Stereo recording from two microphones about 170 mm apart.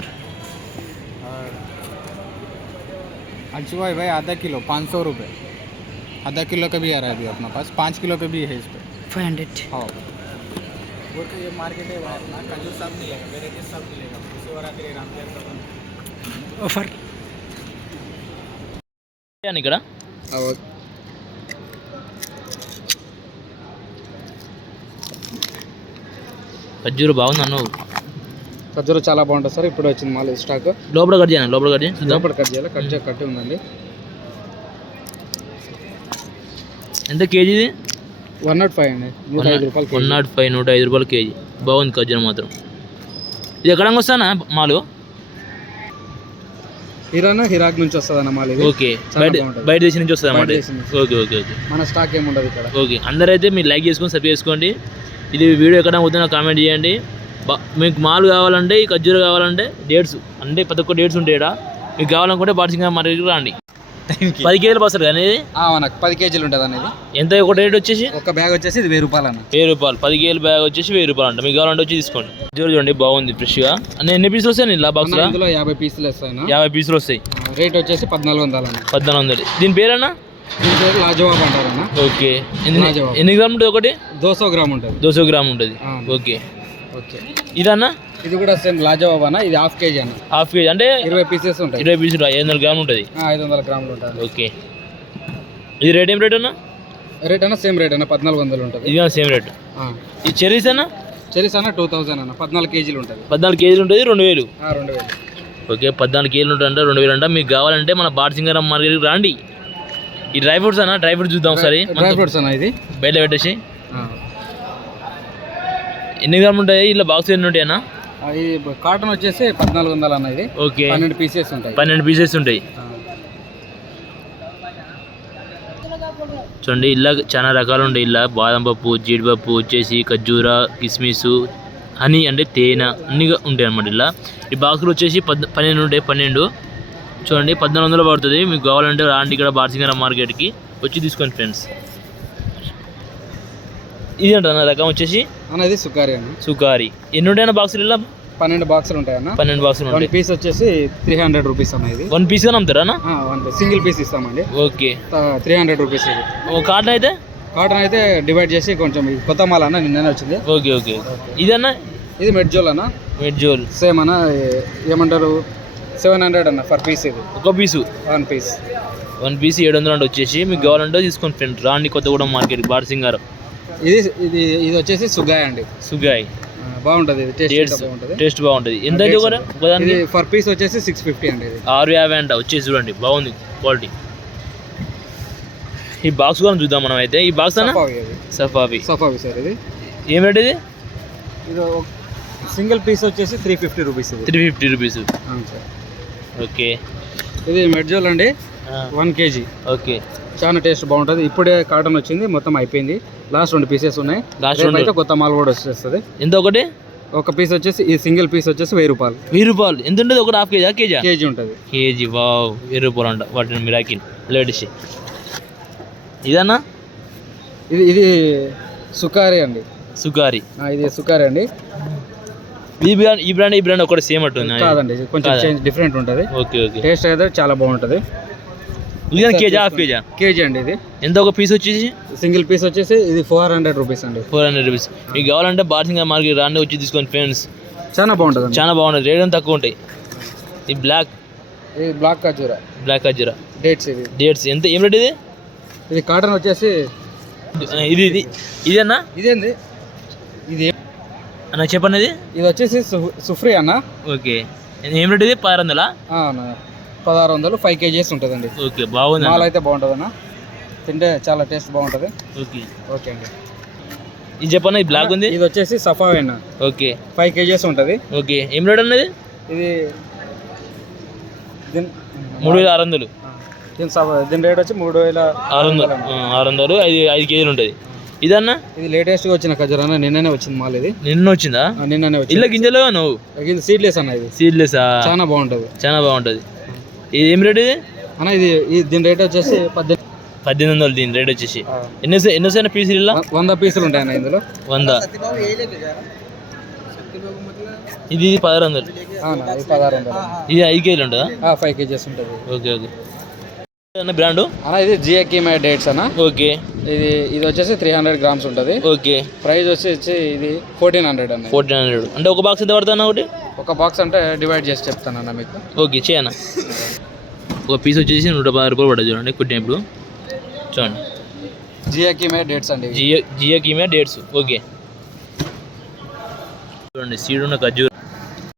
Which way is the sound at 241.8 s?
50° right (ahead or behind).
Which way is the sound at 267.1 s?
45° right (ahead or behind).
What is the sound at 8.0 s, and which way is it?
Speech, 15° right (ahead or behind).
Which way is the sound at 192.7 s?
40° right (ahead or behind).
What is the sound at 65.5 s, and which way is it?
A man's voice, 35° left (ahead or behind).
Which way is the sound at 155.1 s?
50° right (ahead or behind).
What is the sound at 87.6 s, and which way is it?
Speech, 10° left (ahead or behind).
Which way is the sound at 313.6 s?
40° left (ahead or behind).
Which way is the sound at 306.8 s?
40° left (ahead or behind).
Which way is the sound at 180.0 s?
50° right (ahead or behind).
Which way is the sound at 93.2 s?
40° right (ahead or behind).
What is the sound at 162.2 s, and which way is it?
Speech, 60° right (ahead or behind).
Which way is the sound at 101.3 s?
40° right (ahead or behind).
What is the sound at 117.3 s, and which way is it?
Speech, 5° left (ahead or behind).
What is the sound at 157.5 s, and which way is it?
Speech, 50° right (ahead or behind).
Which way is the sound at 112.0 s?
45° right (ahead or behind).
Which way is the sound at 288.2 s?
50° right (ahead or behind).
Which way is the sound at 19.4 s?
5° left (ahead or behind).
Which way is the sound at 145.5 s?
50° right (ahead or behind).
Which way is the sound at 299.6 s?
55° right (ahead or behind).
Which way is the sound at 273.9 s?
50° right (ahead or behind).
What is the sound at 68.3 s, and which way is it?
Speech, 65° left (ahead or behind).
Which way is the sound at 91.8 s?
5° left (ahead or behind).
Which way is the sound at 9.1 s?
Centre (ahead or behind).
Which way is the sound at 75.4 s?
50° right (ahead or behind).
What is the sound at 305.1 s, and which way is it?
Speech, 50° left (ahead or behind).